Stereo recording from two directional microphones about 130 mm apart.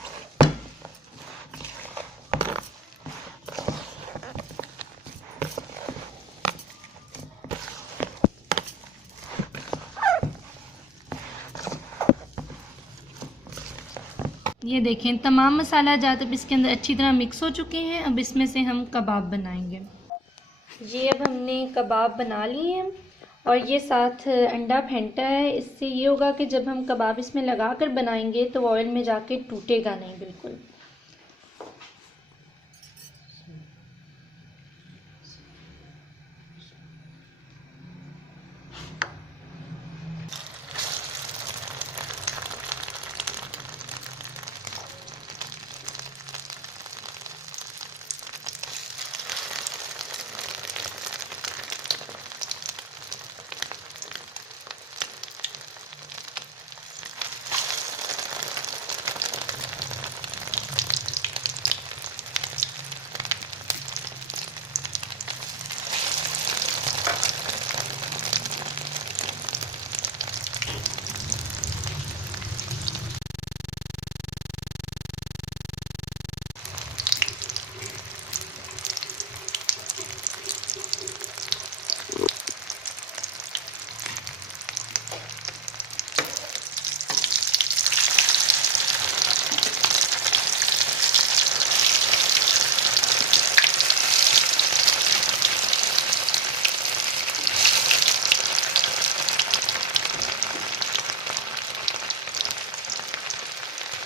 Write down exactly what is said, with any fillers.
ये देखें तमाम मसाला जात अब इसके अंदर अच्छी तरह मिक्स हो चुके हैं। अब इसमें से हम कबाब बनाएंगे। ये अब हमने कबाब बना लिए हैं और ये साथ अंडा फेंटा है। इससे ये होगा कि जब हम कबाब इसमें लगा कर बनाएंगे तो ऑयल में जाके टूटेगा नहीं बिल्कुल।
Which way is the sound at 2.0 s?
45° right (ahead or behind).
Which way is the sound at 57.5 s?
25° right (ahead or behind).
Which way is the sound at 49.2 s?
Centre (ahead or behind).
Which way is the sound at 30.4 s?
Centre (ahead or behind).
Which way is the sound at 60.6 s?
25° right (ahead or behind).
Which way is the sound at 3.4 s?
5° right (ahead or behind).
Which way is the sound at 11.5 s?
25° left (ahead or behind).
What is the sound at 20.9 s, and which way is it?
A woman's voice, 10° right (ahead or behind).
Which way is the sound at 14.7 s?
Centre (ahead or behind).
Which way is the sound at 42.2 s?
20° right (ahead or behind).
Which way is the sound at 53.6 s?
5° right (ahead or behind).